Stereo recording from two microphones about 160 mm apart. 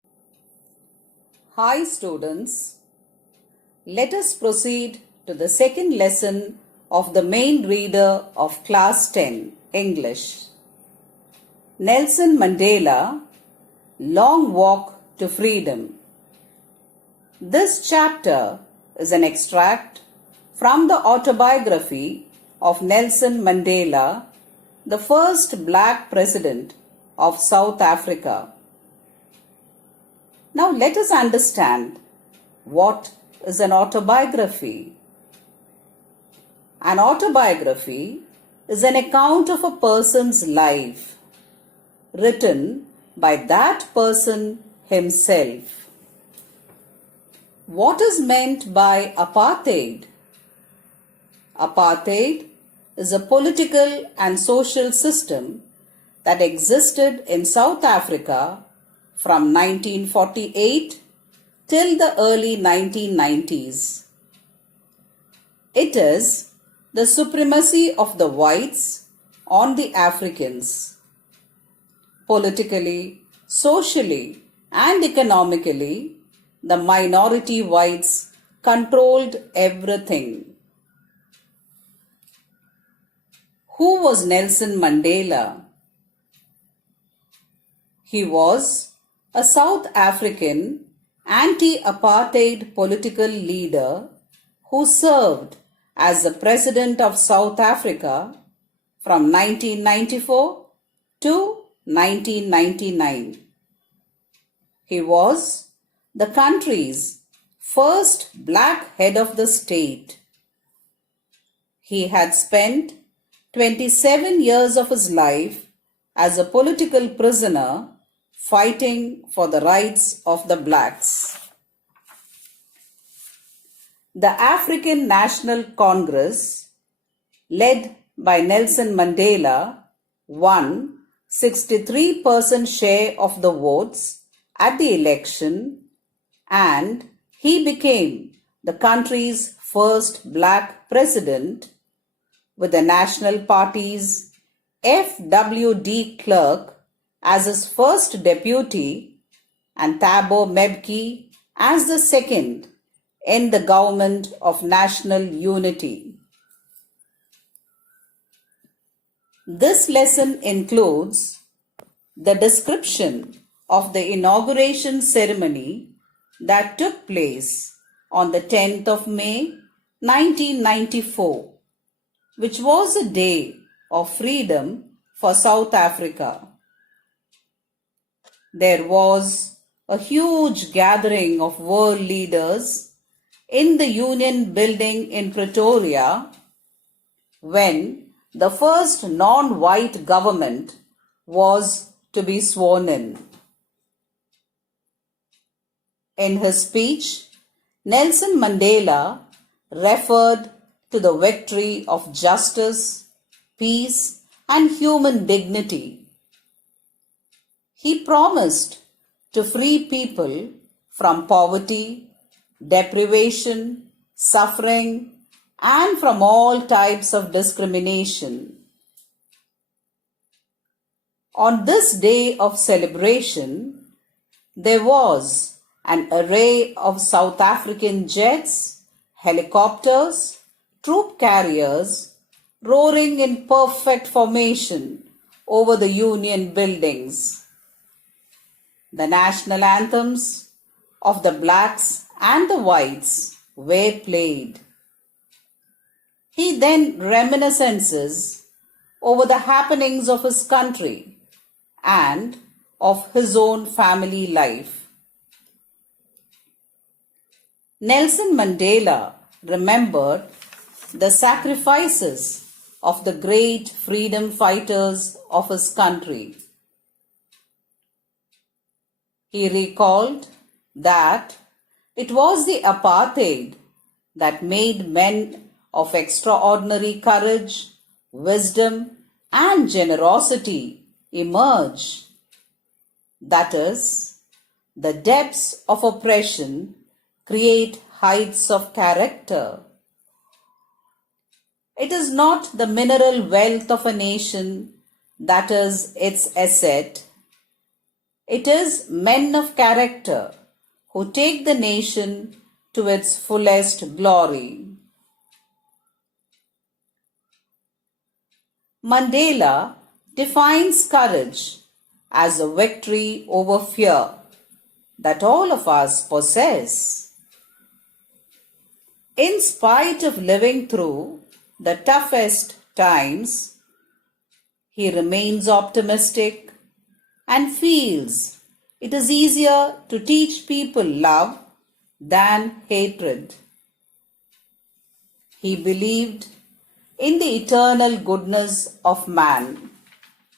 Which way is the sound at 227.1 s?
30° right (ahead or behind).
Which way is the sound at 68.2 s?
35° right (ahead or behind).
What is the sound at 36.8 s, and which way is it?
A woman's voice, 25° right (ahead or behind).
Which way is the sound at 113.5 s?
35° right (ahead or behind).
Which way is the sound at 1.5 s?
25° right (ahead or behind).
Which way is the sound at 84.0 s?
35° right (ahead or behind).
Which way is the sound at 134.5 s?
20° right (ahead or behind).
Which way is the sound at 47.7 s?
30° right (ahead or behind).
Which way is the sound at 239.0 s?
35° right (ahead or behind).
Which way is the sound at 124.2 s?
20° right (ahead or behind).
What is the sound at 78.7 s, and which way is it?
A woman's voice, 35° right (ahead or behind).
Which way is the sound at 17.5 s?
25° right (ahead or behind).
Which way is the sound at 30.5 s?
20° right (ahead or behind).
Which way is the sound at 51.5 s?
40° right (ahead or behind).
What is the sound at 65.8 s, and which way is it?
A woman's voice, 30° right (ahead or behind).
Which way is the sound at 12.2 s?
20° right (ahead or behind).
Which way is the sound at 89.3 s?
35° right (ahead or behind).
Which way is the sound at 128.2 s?
20° right (ahead or behind).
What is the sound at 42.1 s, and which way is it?
A woman's voice, 25° right (ahead or behind).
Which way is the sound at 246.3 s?
35° right (ahead or behind).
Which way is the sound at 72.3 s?
30° right (ahead or behind).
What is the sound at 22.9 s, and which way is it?
A woman's voice, 25° right (ahead or behind).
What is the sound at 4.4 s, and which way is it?
Speech, 25° right (ahead or behind).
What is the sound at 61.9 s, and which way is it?
A woman's voice, 30° right (ahead or behind).